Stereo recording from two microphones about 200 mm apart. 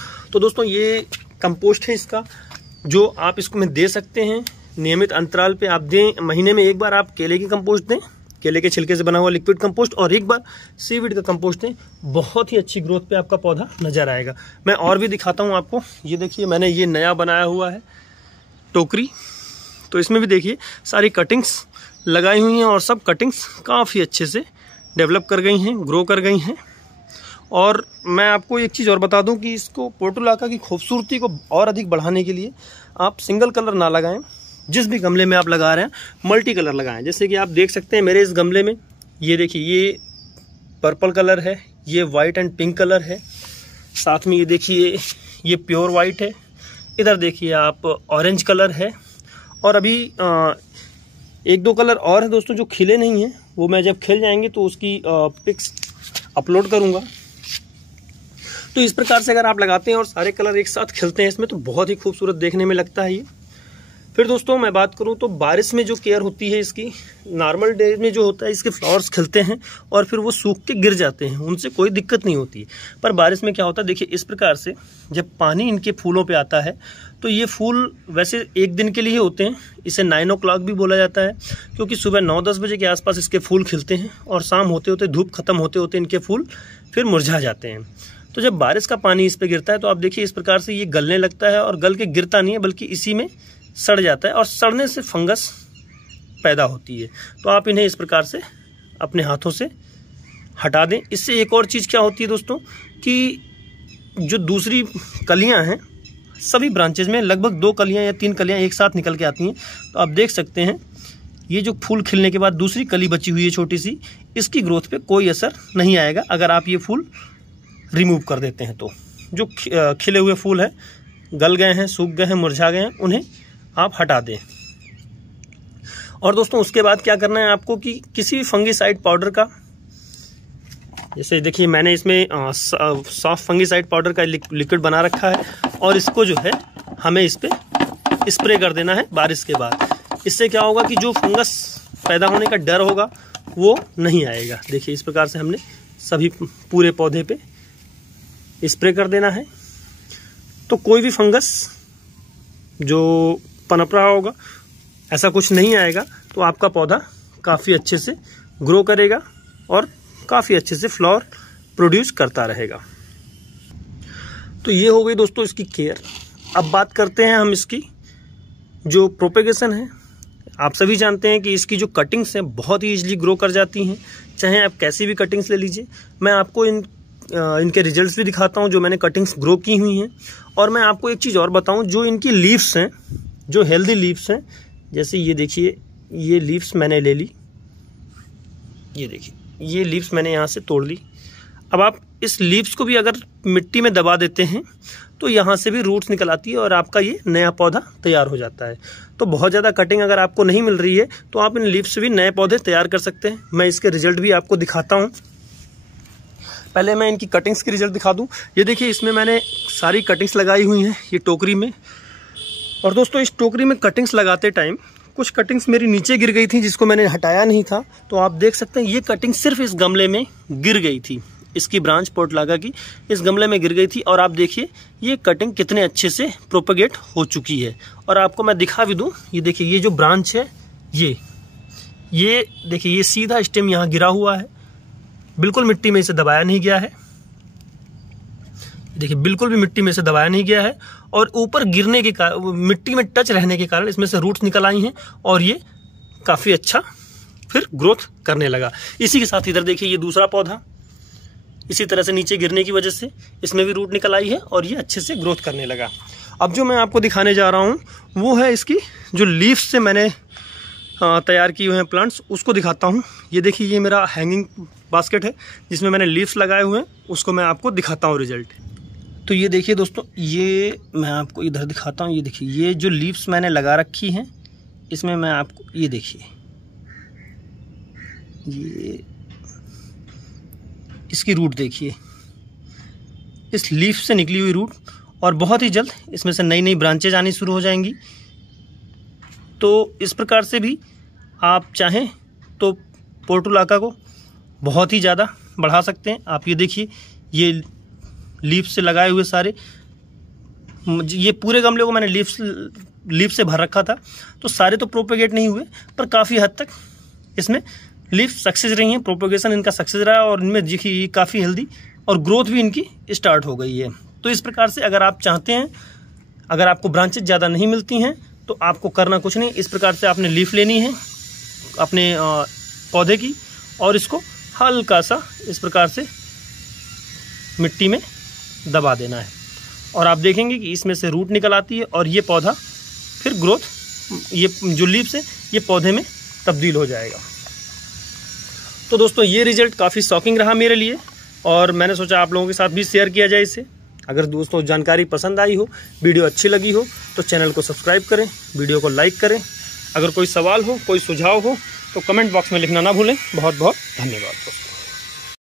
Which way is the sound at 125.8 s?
10° left (ahead or behind).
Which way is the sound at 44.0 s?
25° left (ahead or behind).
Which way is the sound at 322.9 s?
5° left (ahead or behind).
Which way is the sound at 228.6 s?
5° left (ahead or behind).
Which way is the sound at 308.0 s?
5° left (ahead or behind).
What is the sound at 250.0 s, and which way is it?
Speech, 25° right (ahead or behind).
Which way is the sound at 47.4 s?
10° left (ahead or behind).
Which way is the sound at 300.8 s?
5° left (ahead or behind).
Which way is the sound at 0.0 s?
10° left (ahead or behind).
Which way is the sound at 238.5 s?
10° left (ahead or behind).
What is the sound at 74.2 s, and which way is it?
Speech, 35° right (ahead or behind).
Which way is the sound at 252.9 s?
5° left (ahead or behind).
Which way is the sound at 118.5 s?
10° left (ahead or behind).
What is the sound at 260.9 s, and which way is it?
Speech, 5° left (ahead or behind).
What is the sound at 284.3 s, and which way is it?
Speech, 5° left (ahead or behind).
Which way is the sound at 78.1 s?
5° left (ahead or behind).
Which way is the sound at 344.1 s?
15° left (ahead or behind).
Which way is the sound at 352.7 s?
30° right (ahead or behind).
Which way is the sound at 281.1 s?
5° left (ahead or behind).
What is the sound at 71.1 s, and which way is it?
A man's voice, 10° left (ahead or behind).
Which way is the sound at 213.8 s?
Centre (ahead or behind).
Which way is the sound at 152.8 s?
10° left (ahead or behind).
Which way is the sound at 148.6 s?
10° left (ahead or behind).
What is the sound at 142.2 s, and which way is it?
Speech, 5° left (ahead or behind).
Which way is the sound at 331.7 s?
5° left (ahead or behind).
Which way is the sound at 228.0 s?
30° right (ahead or behind).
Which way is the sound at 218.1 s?
10° left (ahead or behind).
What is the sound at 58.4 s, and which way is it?
Speech, 20° left (ahead or behind).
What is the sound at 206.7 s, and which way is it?
Speech, 10° right (ahead or behind).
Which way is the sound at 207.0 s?
5° left (ahead or behind).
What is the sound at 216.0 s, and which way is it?
Speech, 5° left (ahead or behind).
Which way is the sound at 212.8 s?
35° right (ahead or behind).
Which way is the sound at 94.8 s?
5° left (ahead or behind).